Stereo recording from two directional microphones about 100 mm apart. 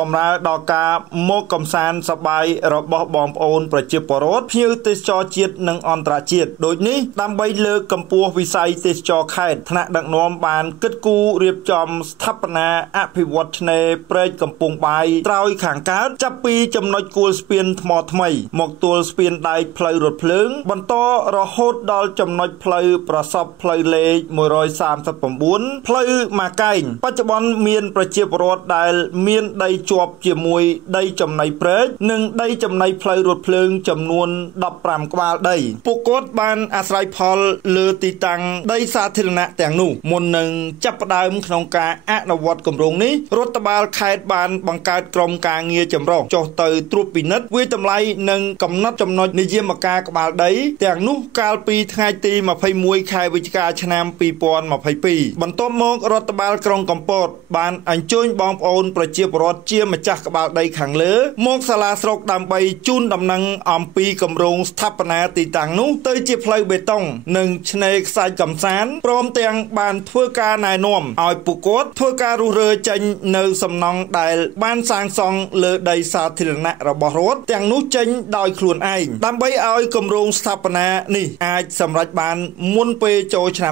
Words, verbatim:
บำราดอกาโมกำซานสบายระบบบอมโอนประจิปรสพิวติจอจิตนังอันตรจิตโดยนี้ตามใบเลือกกำปัววิสัยติจอไข่ธนาดังนวมบานกึดกูเรียบจอมสถาปนาอภิวัตในเปรย์กำปงใบตรายขังการจับปีจำนวนกูสเปียนทมอทไมหมกตัวสเปียนได้เพลย์รถเพลิงบรรโตรโหดดอลจำนวนเพลย์ประสบเพลย์เล่มวยรอยสามสิบปมบุญเพลย์มาไก่ปัจจุบันเมียนประจิปรสได้เมียนได้จวบเจียมวยได้จำในเปรย์หนึ่งได้จำในเพลย์รถเพลิงจำนวนดับปรามกว่าได้ปุกตบานอาศัยพอลเลือตีตังได้สาธารณะแต่งนูมนหนึ่งจับประดามขนมกาอนาวัตกำรงนี้รัฐบาลไข่บานบังการกรมการเงียจำรองจอเตยตรุปินัดวิตำไลหนึ่งกำนัดจำนวนนิยมกากบาลได้แต่งนูกาลปีไทยตีมาพายมวยไข่วิจการชนะปีปอนมาพายปีบรรทมมกรัฐบาลกรมกำปอดบานอันจุนบอมโอนประจิปรสเจียมมาจากกบาลได้ขังเลือมกสลาสกดำไปจุนดำนังอัมปีกำรงสถาปนาตีต่างนู้เตยจีเพลย์เบตงหนึ่งชนกสายกำสานพร้อมเตียงบานเพื่อการนายนวมเอาปุกตเพื่อการรูเรือจันเนอสำนองได้บ้านสร้างซองเลือได้สาธารณะระบรถเตียงนู้จันได้ขลุ่นไอดำไปเอากำรงสถาปนานี่อาจสำหรับบ้านมุนเปโจชนะ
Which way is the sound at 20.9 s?
20° right (ahead or behind).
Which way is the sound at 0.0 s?
25° right (ahead or behind).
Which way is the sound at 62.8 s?
15° right (ahead or behind).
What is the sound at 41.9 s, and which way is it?
Speech, 20° right (ahead or behind).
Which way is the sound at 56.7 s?
10° right (ahead or behind).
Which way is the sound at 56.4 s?
25° right (ahead or behind).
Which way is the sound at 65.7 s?
5° right (ahead or behind).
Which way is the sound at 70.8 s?
15° right (ahead or behind).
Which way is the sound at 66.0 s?
15° right (ahead or behind).